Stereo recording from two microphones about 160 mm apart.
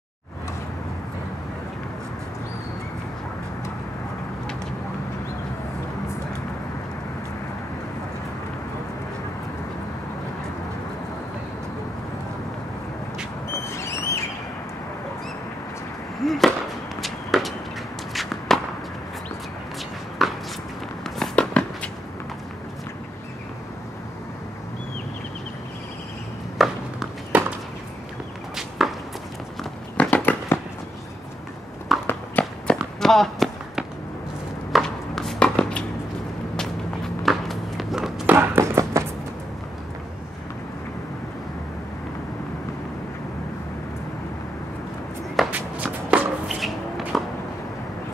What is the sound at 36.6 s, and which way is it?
Walk, centre (ahead or behind).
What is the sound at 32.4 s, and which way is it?
Walk, 5° left (ahead or behind).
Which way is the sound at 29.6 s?
10° left (ahead or behind).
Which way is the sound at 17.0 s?
Centre (ahead or behind).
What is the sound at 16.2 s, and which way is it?
Speech, centre (ahead or behind).